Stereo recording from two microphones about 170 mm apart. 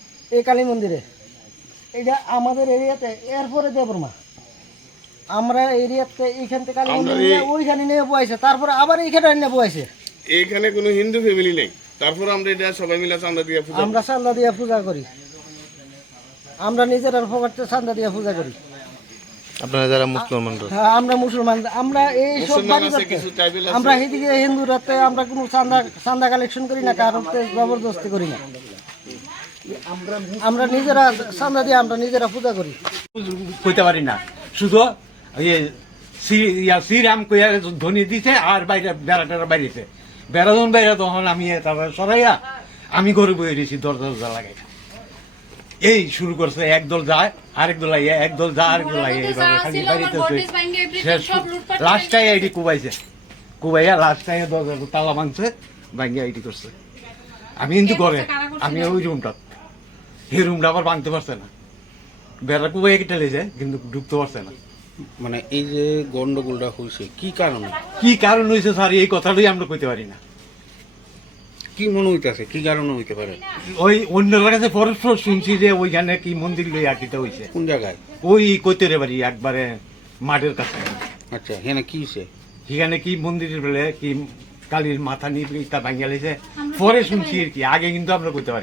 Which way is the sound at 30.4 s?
30° left (ahead or behind).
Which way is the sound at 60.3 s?
35° left (ahead or behind).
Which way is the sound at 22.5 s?
60° left (ahead or behind).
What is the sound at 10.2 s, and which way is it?
A man's voice, 85° left.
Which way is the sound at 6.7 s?
20° left (ahead or behind).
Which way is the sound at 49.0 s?
45° left (ahead or behind).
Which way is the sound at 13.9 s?
35° left (ahead or behind).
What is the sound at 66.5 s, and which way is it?
Speech, 60° left (ahead or behind).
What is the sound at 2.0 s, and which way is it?
Speech, 45° left (ahead or behind).